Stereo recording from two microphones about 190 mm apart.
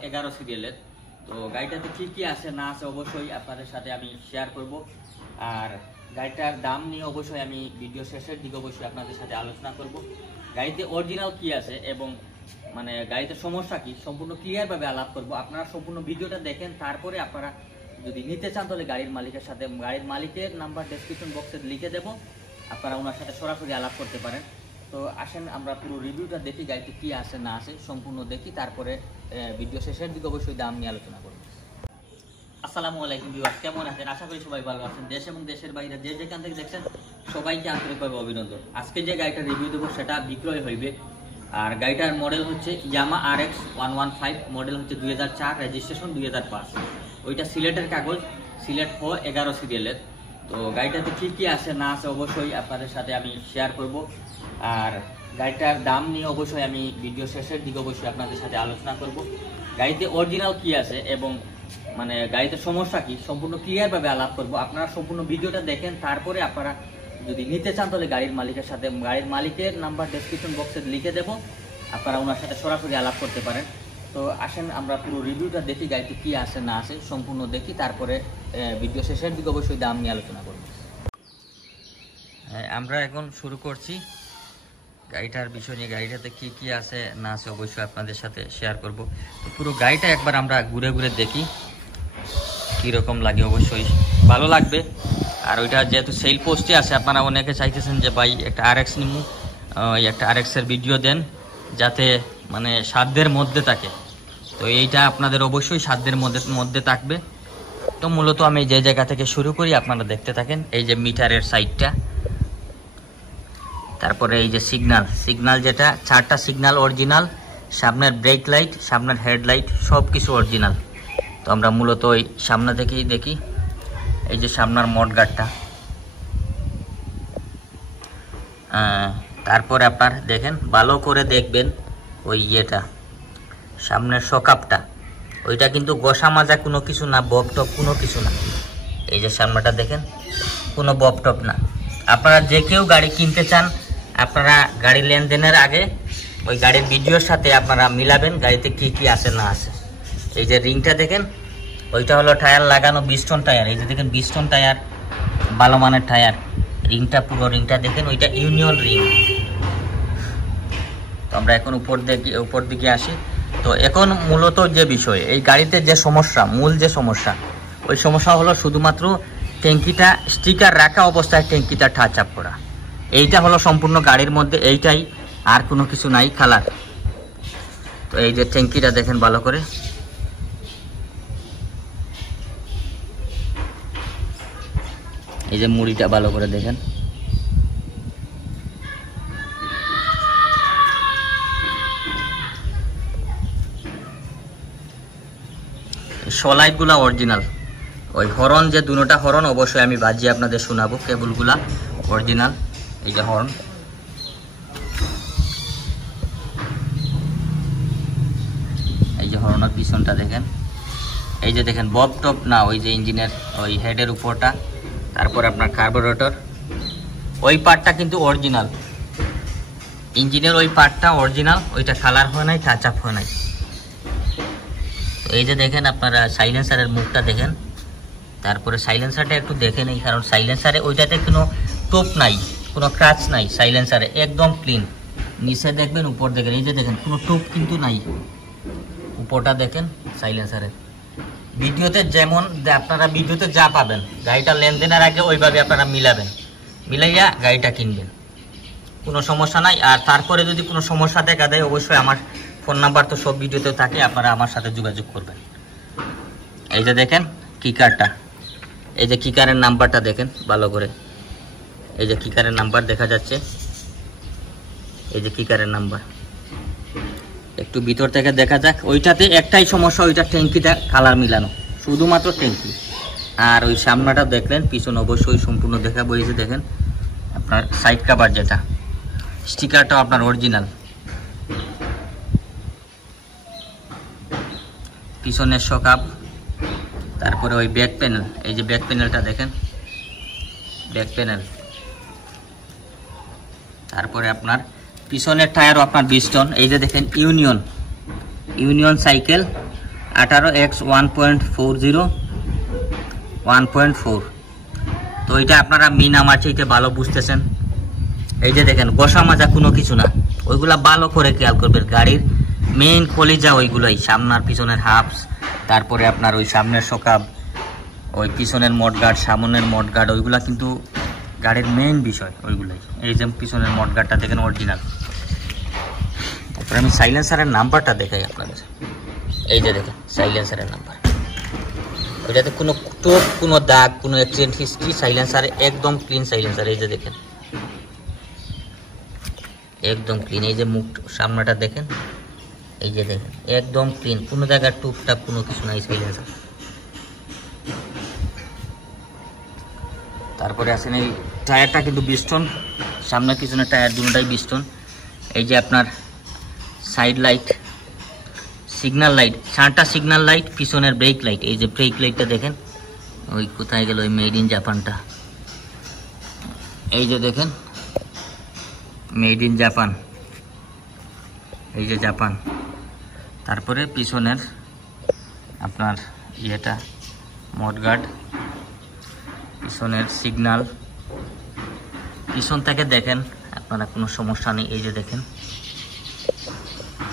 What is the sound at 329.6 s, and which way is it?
Speech, 25° left (ahead or behind).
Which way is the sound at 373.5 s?
10° left (ahead or behind).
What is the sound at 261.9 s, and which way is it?
A man's voice, centre (ahead or behind).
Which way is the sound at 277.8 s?
10° left (ahead or behind).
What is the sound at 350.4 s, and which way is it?
A man's voice, 20° left (ahead or behind).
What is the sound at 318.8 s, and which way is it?
Speech, 15° left (ahead or behind).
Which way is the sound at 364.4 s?
5° left (ahead or behind).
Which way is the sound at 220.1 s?
5° left (ahead or behind).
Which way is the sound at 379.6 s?
10° left (ahead or behind).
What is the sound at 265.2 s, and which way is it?
A man's voice, 10° left (ahead or behind).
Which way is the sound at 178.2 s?
10° left (ahead or behind).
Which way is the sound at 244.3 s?
5° right (ahead or behind).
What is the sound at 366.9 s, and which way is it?
A man's voice, 10° left (ahead or behind).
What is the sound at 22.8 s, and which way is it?
Speech, 5° left (ahead or behind).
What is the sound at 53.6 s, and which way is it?
A man's voice, 5° left (ahead or behind).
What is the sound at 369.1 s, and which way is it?
A man's voice, 15° left (ahead or behind).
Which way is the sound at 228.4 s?
5° left (ahead or behind).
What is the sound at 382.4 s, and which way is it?
A man's voice, 10° left (ahead or behind).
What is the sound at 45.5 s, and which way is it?
Speech, 5° left (ahead or behind).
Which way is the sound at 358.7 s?
5° left (ahead or behind).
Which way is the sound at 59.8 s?
10° left (ahead or behind).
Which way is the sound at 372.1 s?
Centre (ahead or behind).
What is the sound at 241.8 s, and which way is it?
A man's voice, 15° right (ahead or behind).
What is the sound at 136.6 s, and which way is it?
A man's voice, 10° left (ahead or behind).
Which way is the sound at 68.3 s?
10° left (ahead or behind).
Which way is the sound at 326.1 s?
5° left (ahead or behind).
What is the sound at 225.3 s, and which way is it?
A man's voice, centre (ahead or behind).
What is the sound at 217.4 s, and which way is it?
A man's voice, 5° left (ahead or behind).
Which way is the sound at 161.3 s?
10° left (ahead or behind).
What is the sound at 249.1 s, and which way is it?
Speech, centre (ahead or behind).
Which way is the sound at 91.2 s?
5° left (ahead or behind).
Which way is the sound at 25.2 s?
10° left (ahead or behind).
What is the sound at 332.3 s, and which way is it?
Speech, 25° left (ahead or behind).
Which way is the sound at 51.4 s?
10° left (ahead or behind).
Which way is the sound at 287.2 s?
5° left (ahead or behind).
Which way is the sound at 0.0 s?
5° left (ahead or behind).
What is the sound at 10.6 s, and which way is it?
A man's voice, 10° left (ahead or behind).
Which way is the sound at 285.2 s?
5° left (ahead or behind).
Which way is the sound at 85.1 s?
5° left (ahead or behind).